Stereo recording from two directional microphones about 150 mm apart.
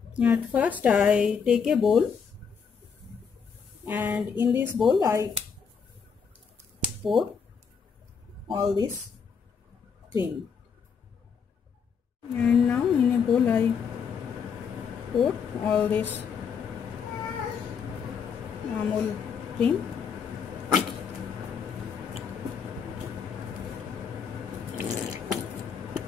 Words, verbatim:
At first I take a bowl, and in this bowl I pour all this cream, and now in a bowl I pour all this Amul cream.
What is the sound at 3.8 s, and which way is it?
Speech, 10° right (ahead or behind).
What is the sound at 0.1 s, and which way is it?
A woman's voice, 10° right (ahead or behind).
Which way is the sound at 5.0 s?
20° right (ahead or behind).